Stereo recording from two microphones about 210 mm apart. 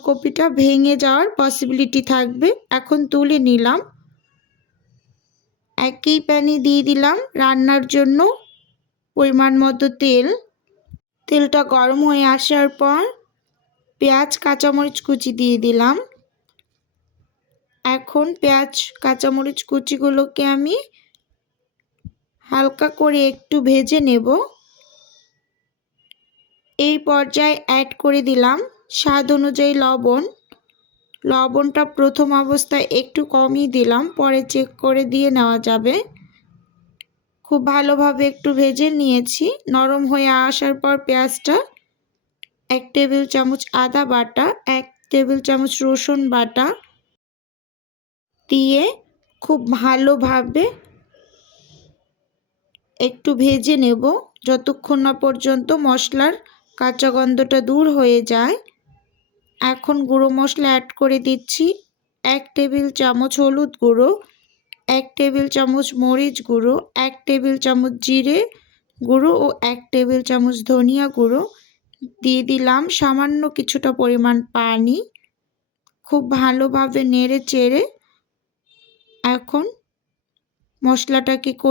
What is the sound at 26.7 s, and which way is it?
Speech, 70° left (ahead or behind).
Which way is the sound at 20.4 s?
70° left (ahead or behind).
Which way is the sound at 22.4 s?
70° left (ahead or behind).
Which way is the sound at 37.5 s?
70° left (ahead or behind).